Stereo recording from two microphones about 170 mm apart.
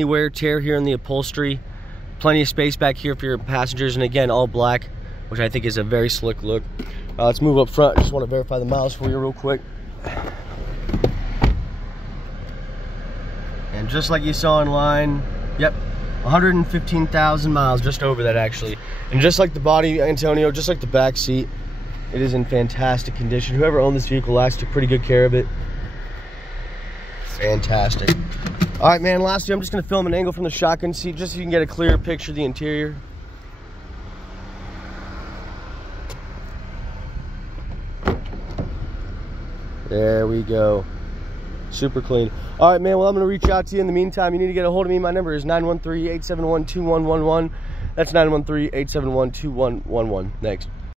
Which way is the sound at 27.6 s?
30° left (ahead or behind).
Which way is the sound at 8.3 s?
45° left (ahead or behind).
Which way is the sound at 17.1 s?
Centre (ahead or behind).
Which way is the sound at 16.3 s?
5° left (ahead or behind).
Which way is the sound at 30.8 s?
5° right (ahead or behind).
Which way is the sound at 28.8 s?
15° left (ahead or behind).